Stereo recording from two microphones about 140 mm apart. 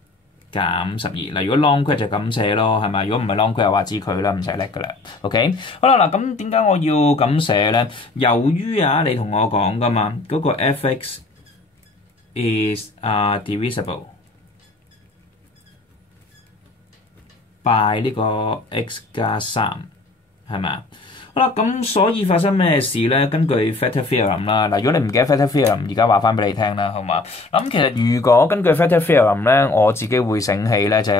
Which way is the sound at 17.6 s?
40° left (ahead or behind).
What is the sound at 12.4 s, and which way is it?
Speech, 45° left (ahead or behind).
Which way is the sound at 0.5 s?
35° left (ahead or behind).